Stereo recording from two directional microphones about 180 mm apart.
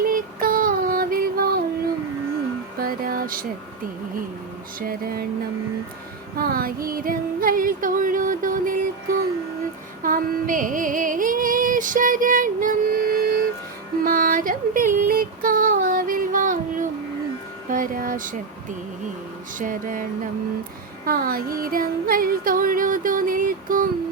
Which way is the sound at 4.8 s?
55° right (ahead or behind).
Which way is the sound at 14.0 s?
50° right (ahead or behind).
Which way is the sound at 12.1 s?
50° right (ahead or behind).